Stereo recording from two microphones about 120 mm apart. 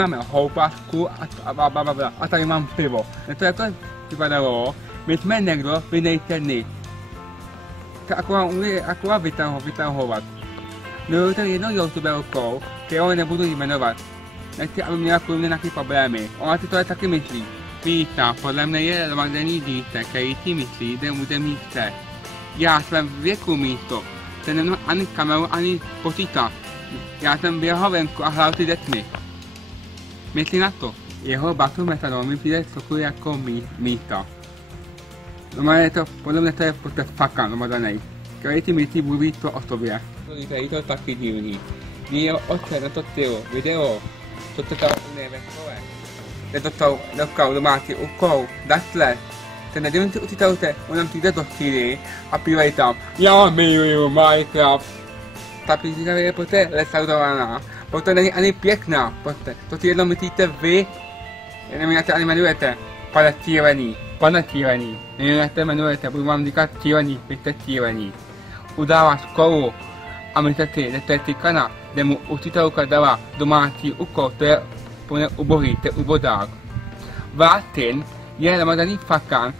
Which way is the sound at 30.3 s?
15° right (ahead or behind).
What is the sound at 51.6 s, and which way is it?
Speech, 25° right (ahead or behind).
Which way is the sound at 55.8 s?
35° right (ahead or behind).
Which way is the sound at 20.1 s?
15° right (ahead or behind).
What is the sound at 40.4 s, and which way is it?
Speech, 50° right (ahead or behind).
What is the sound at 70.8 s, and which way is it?
Speech, 5° right (ahead or behind).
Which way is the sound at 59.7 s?
30° right (ahead or behind).